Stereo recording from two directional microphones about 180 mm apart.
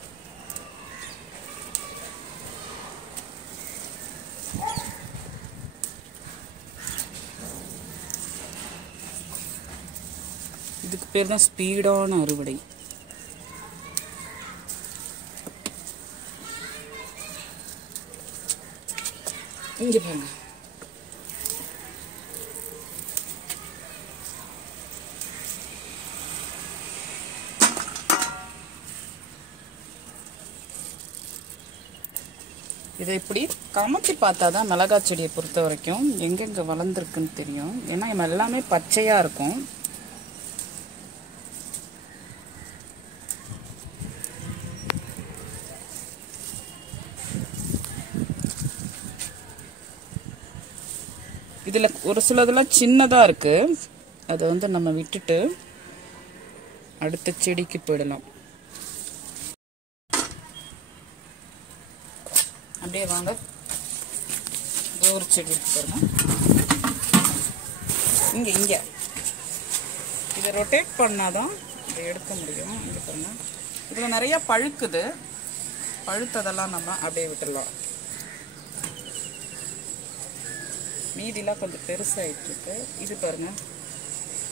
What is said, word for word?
இதுக்கு பேர் தான் ஸ்பீடான அறுவடை. இங்கே பாருங்க, இதை இப்படி கமத்தி பார்த்தா தான் மிளகாய் செடியை பொறுத்த வரைக்கும் எங்கெங்கே வளர்ந்துருக்குன்னு தெரியும். ஏன்னா எல்லாமே பச்சையாக இருக்கும். இதில் ஒரு சிலதெல்லாம் சின்னதாக இருக்குது, அதை வந்து நம்ம விட்டுட்டு அடுத்த செடிக்கு போயிடலாம். அப்படியே வாங்க, ஒரு செடி இருக்கு பாருங்க, இங்கே இங்கே இதை ரொட்டேட் பண்ணாதான் இதை எடுக்க முடியும். இங்கே பாருங்க, இதில் நிறையா பழுக்குது. பழுத்ததெல்லாம் நம்ம அப்படியே விட்டுடலாம். மீதிலாம் கொஞ்சம் பெருசாகிட்டு இருக்கு. இது பாருங்க,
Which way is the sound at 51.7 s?
30° right (ahead or behind).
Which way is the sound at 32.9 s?
35° right (ahead or behind).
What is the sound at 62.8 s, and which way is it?
Speech, 25° left (ahead or behind).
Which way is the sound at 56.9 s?
50° right (ahead or behind).